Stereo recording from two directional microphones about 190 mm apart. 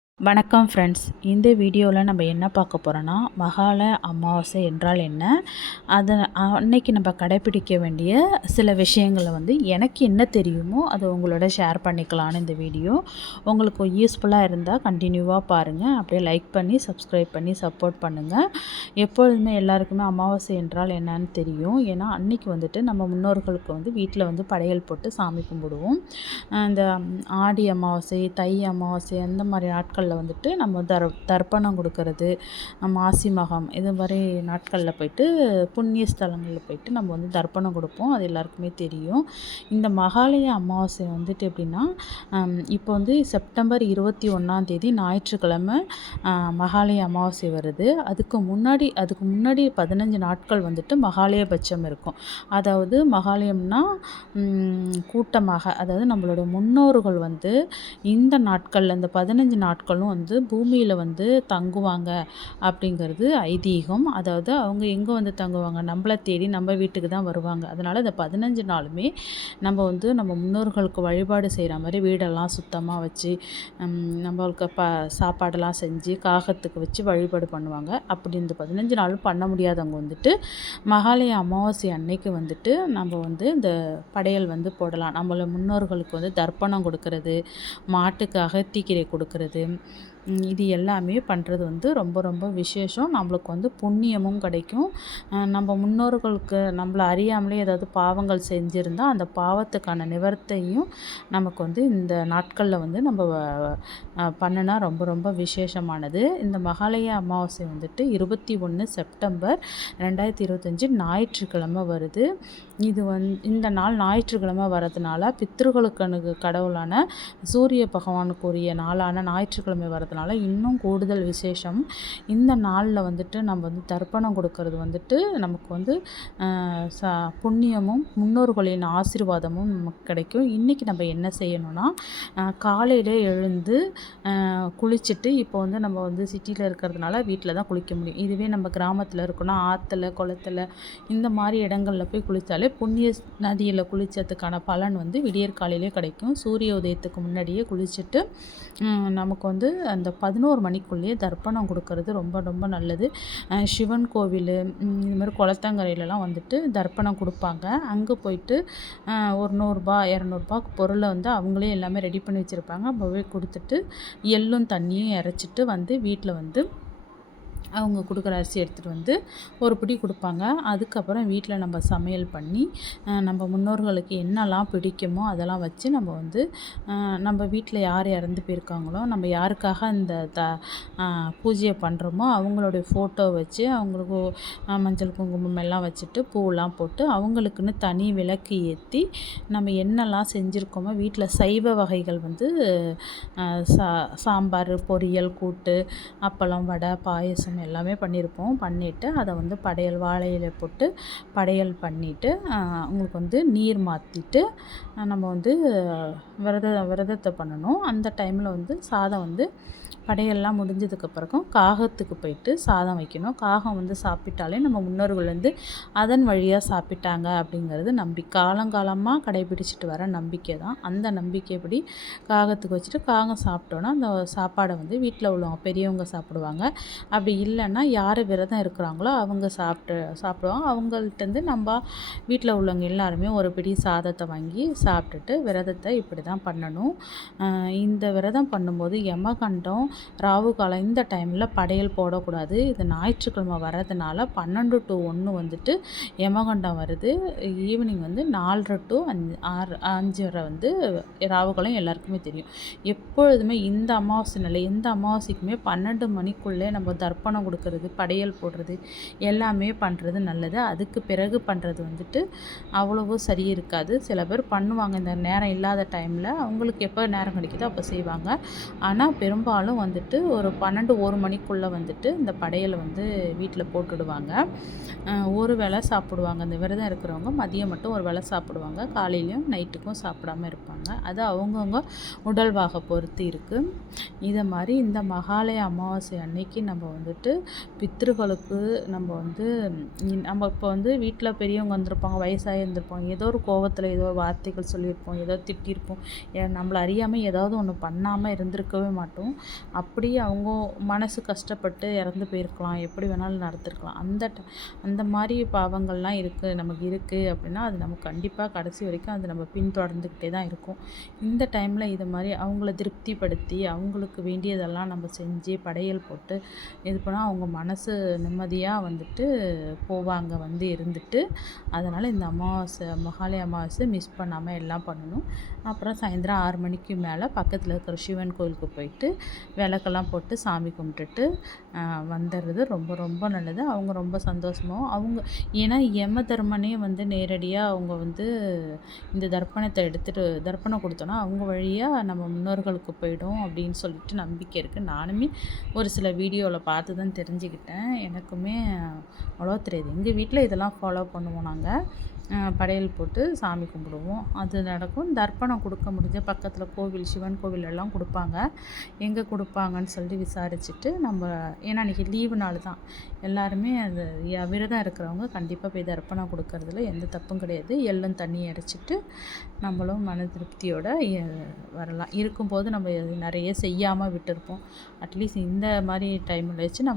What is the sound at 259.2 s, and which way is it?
A woman's voice, 20° left (ahead or behind).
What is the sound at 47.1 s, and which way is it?
A woman's voice, 25° left (ahead or behind).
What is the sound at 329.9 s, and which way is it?
A woman's voice, 20° left (ahead or behind).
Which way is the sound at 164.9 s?
25° left (ahead or behind).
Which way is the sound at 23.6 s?
30° left (ahead or behind).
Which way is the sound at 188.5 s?
30° left (ahead or behind).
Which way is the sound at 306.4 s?
20° left (ahead or behind).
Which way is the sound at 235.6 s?
20° left (ahead or behind).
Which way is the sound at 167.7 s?
20° left (ahead or behind).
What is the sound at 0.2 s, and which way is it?
A woman's voice, 45° left (ahead or behind).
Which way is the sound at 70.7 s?
25° left (ahead or behind).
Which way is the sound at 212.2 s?
25° left (ahead or behind).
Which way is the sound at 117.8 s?
25° left (ahead or behind).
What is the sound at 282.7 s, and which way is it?
Speech, 25° left (ahead or behind).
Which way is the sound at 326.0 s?
20° left (ahead or behind).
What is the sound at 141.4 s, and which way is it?
Speech, 30° left (ahead or behind).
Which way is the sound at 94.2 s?
25° left (ahead or behind).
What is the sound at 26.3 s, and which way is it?
A woman's voice, 30° left (ahead or behind).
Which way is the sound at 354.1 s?
20° left (ahead or behind).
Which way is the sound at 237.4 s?
30° left (ahead or behind).